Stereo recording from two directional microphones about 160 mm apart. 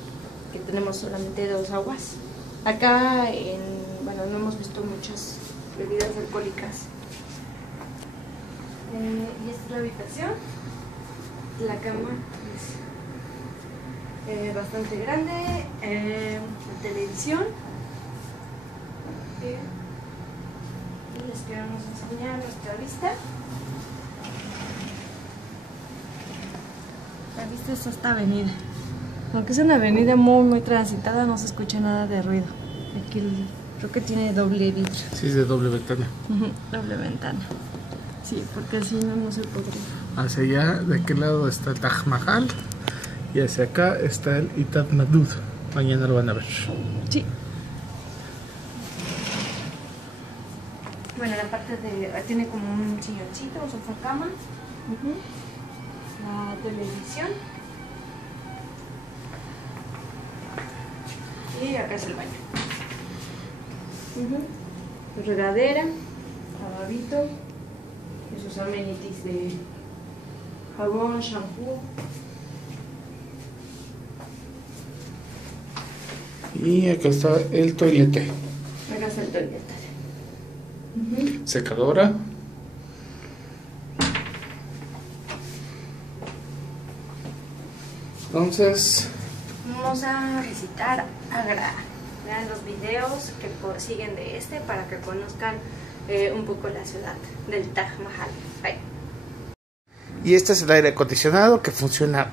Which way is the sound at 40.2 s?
10° left (ahead or behind).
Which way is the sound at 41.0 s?
10° left (ahead or behind).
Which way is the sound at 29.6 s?
45° right (ahead or behind).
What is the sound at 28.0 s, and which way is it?
A woman's voice, 30° right (ahead or behind).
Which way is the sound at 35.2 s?
5° left (ahead or behind).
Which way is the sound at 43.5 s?
10° right (ahead or behind).